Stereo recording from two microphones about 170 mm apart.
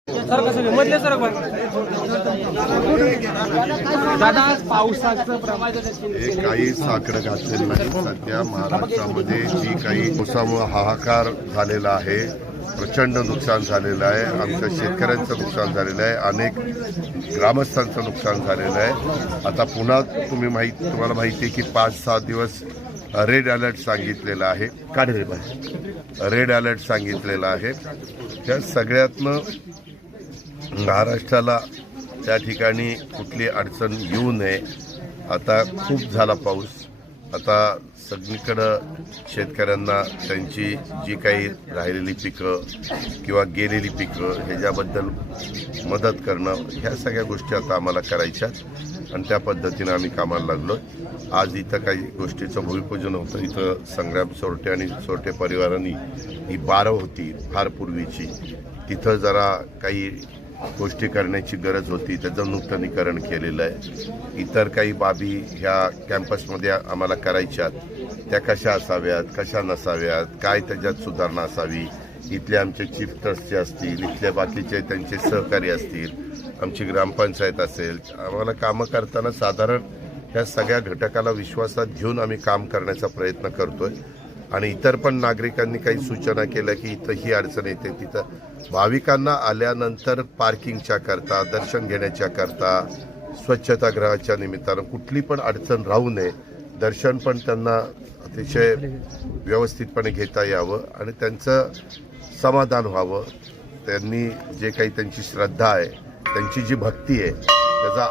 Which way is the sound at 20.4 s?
10° right (ahead or behind).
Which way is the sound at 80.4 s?
15° right (ahead or behind).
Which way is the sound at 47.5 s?
10° right (ahead or behind).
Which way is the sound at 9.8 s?
5° right (ahead or behind).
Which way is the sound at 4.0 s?
Centre (ahead or behind).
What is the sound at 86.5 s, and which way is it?
A man's voice, 5° right (ahead or behind).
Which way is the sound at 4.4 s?
25° right (ahead or behind).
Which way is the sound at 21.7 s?
10° right (ahead or behind).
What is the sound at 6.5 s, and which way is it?
Speech, centre (ahead or behind).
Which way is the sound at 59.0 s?
10° right (ahead or behind).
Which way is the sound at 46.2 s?
10° right (ahead or behind).